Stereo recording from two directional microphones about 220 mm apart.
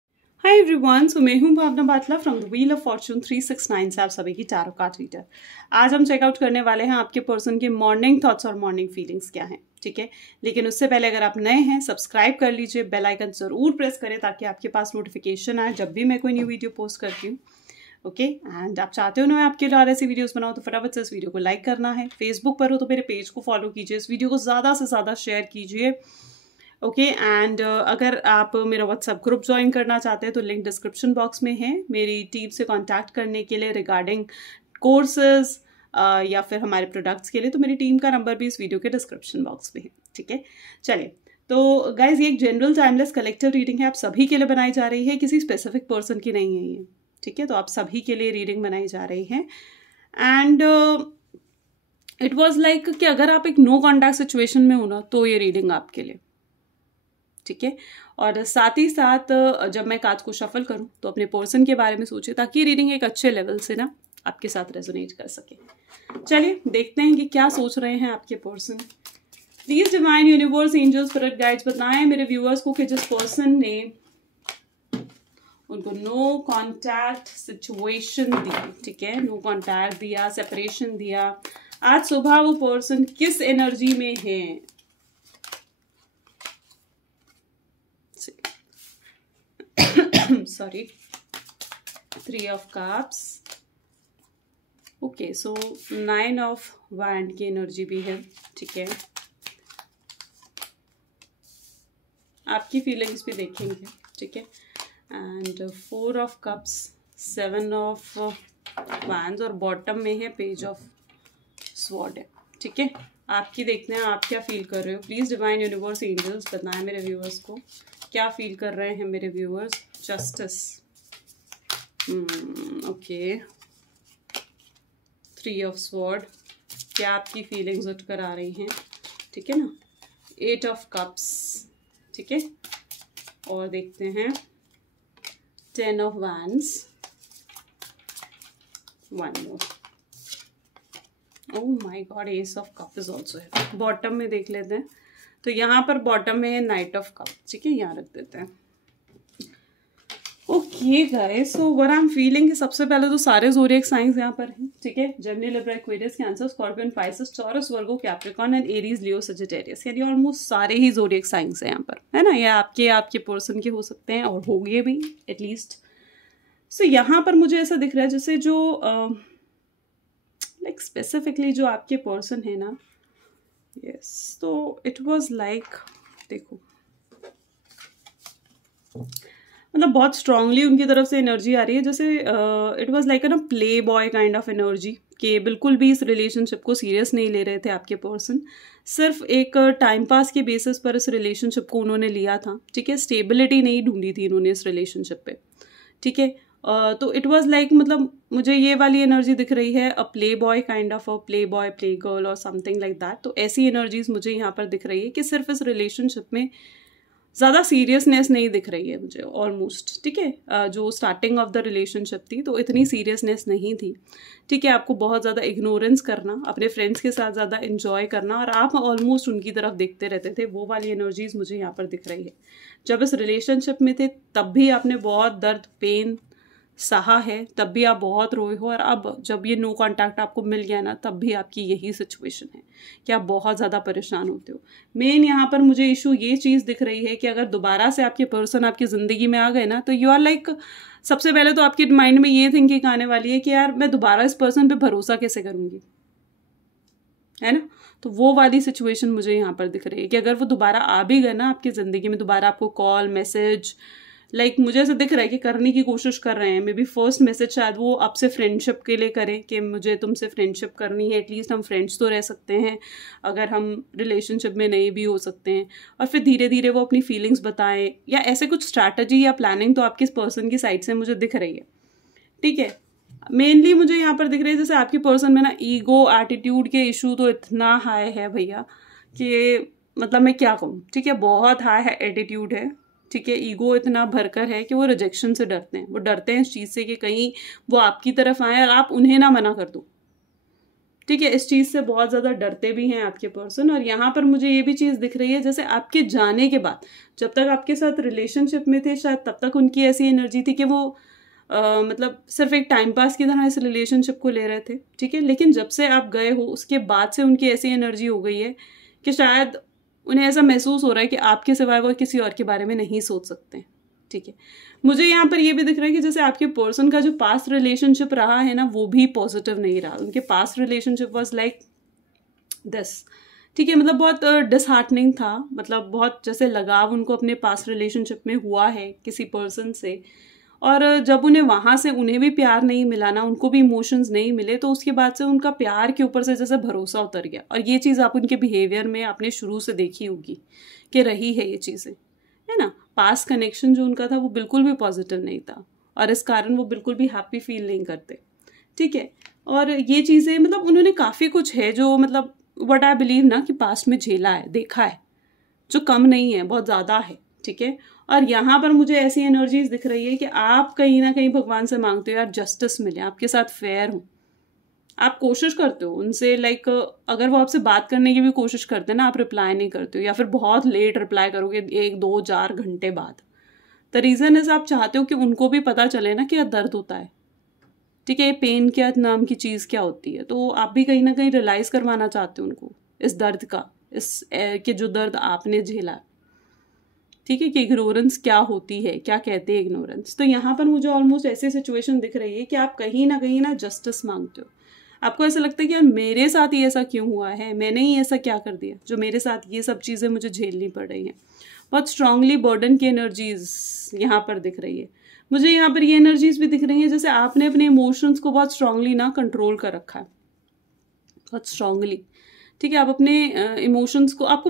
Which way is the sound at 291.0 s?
50° right (ahead or behind).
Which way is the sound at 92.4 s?
50° right (ahead or behind).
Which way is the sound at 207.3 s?
50° right (ahead or behind).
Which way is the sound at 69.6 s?
50° right (ahead or behind).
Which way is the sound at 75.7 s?
50° right (ahead or behind).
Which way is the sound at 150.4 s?
35° right (ahead or behind).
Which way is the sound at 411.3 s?
45° right (ahead or behind).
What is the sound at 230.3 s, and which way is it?
Speech, 50° right (ahead or behind).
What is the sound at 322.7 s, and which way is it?
Speech, 45° right (ahead or behind).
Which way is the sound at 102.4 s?
50° right (ahead or behind).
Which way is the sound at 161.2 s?
50° right (ahead or behind).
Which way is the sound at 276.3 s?
45° right (ahead or behind).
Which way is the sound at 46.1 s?
50° right (ahead or behind).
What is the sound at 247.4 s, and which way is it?
Speech, 45° right (ahead or behind).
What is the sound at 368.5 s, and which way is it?
Speech, 50° right (ahead or behind).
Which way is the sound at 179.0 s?
50° right (ahead or behind).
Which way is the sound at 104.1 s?
50° right (ahead or behind).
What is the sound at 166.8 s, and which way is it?
Speech, 45° right (ahead or behind).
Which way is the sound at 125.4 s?
50° right (ahead or behind).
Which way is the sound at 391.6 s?
45° right (ahead or behind).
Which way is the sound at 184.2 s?
50° right (ahead or behind).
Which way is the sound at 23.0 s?
45° right (ahead or behind).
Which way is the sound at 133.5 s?
50° right (ahead or behind).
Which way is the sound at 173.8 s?
50° right (ahead or behind).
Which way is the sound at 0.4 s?
40° right (ahead or behind).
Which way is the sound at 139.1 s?
60° right (ahead or behind).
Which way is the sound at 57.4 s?
50° right (ahead or behind).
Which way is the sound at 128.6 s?
20° right (ahead or behind).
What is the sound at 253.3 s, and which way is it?
Speech, 50° right (ahead or behind).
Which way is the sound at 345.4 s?
50° right (ahead or behind).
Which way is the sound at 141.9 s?
50° right (ahead or behind).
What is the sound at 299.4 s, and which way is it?
Speech, 45° right (ahead or behind).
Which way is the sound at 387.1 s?
50° right (ahead or behind).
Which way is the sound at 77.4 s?
50° right (ahead or behind).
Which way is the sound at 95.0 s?
50° right (ahead or behind).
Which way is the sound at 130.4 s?
50° right (ahead or behind).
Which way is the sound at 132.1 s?
50° right (ahead or behind).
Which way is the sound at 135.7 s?
50° right (ahead or behind).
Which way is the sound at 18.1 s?
50° right (ahead or behind).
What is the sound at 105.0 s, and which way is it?
Speech, 50° right (ahead or behind).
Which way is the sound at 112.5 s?
50° right (ahead or behind).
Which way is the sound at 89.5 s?
45° right (ahead or behind).